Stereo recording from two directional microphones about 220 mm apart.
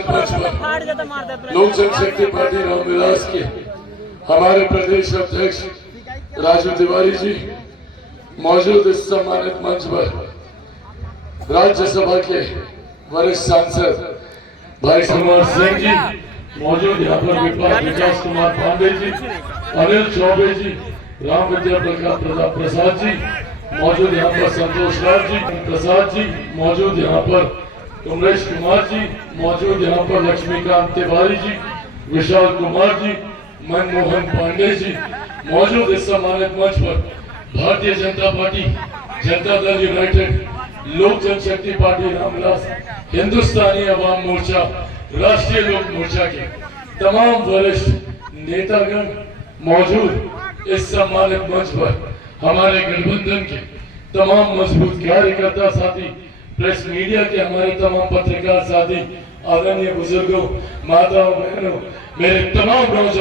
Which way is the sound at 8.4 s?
20° left (ahead or behind).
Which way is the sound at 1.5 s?
20° left (ahead or behind).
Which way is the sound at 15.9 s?
15° right (ahead or behind).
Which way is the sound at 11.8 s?
20° left (ahead or behind).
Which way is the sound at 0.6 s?
Centre (ahead or behind).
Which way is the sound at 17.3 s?
10° right (ahead or behind).